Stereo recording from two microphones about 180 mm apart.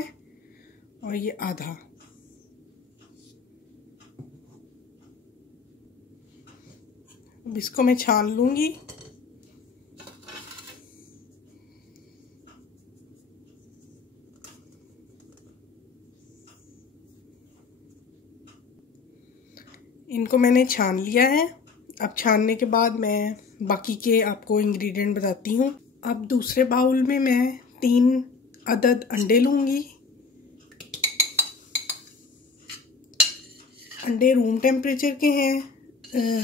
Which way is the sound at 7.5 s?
50° left (ahead or behind).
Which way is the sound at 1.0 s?
50° left (ahead or behind).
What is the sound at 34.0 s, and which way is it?
Speech, 50° left (ahead or behind).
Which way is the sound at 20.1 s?
50° left (ahead or behind).